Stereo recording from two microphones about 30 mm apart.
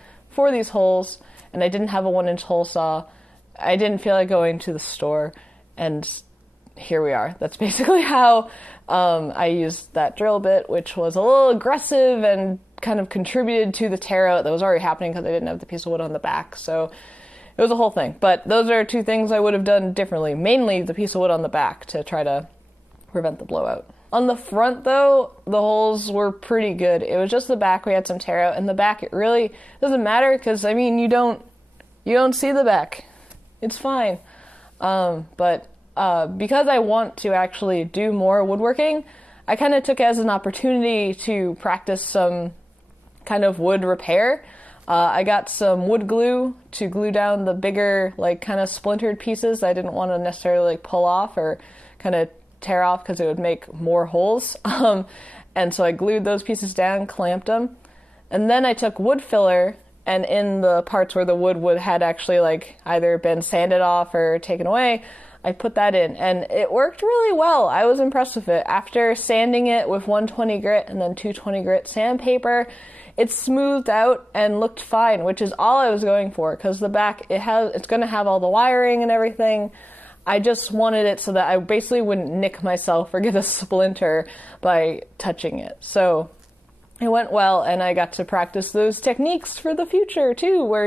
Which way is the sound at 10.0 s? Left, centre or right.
Left.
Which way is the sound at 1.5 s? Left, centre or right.
Left.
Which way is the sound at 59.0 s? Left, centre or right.
Left.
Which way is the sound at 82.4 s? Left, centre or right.
Left.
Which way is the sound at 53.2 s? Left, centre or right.
Left.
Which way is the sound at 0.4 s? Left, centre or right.
Left.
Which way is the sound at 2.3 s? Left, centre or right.
Left.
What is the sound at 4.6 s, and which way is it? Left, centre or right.
Speech, left.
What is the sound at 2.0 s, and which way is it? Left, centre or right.
Speech, centre.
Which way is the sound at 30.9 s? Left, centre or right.
Centre.